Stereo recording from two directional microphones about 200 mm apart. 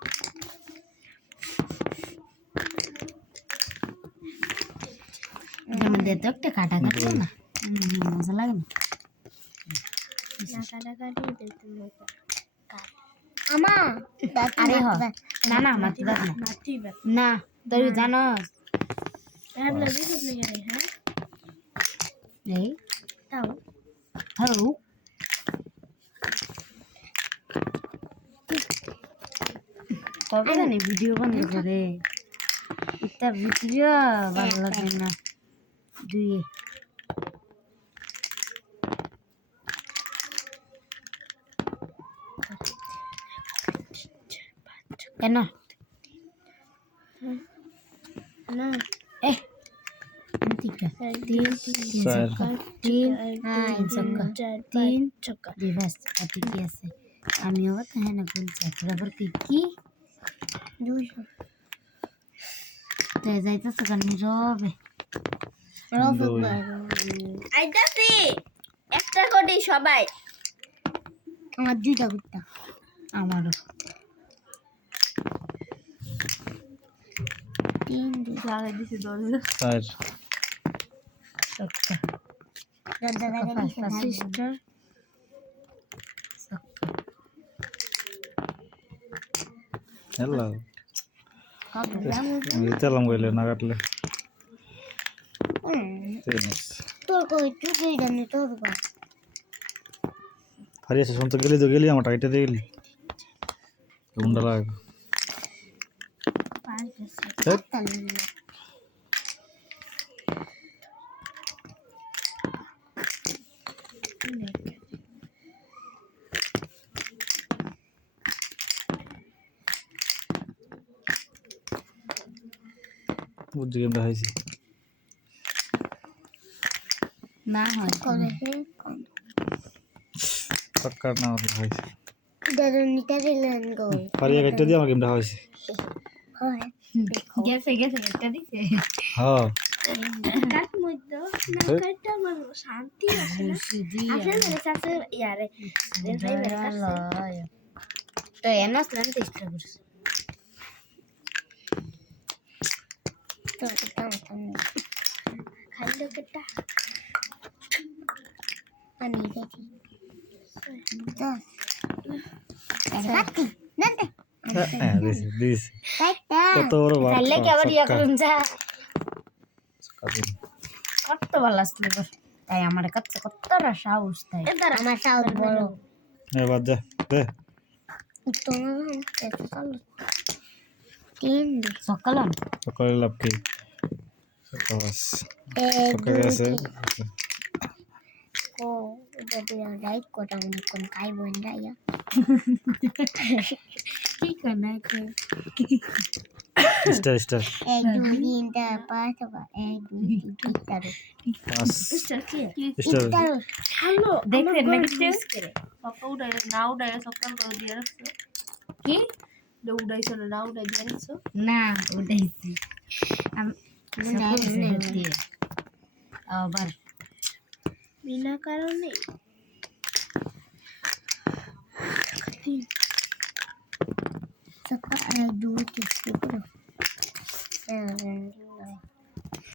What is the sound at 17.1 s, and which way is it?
Speech, 40° right (ahead or behind).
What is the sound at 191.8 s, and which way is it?
Speech, 30° right (ahead or behind).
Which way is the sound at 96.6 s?
Centre (ahead or behind).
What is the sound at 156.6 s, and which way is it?
Speech, 5° right (ahead or behind).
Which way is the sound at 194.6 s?
40° right (ahead or behind).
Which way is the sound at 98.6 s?
10° right (ahead or behind).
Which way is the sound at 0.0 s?
20° right (ahead or behind).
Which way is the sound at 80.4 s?
10° right (ahead or behind).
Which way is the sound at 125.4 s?
10° right (ahead or behind).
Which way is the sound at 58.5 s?
40° right (ahead or behind).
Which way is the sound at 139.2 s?
5° left (ahead or behind).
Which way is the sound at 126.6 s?
15° right (ahead or behind).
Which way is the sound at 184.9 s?
40° left (ahead or behind).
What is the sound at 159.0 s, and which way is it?
Speech, 35° right (ahead or behind).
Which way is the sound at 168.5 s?
20° left (ahead or behind).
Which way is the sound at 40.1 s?
30° right (ahead or behind).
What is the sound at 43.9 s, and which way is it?
Whispering, 60° right (ahead or behind).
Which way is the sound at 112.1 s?
20° right (ahead or behind).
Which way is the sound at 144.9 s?
65° right (ahead or behind).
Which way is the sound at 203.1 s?
40° right (ahead or behind).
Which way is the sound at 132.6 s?
40° right (ahead or behind).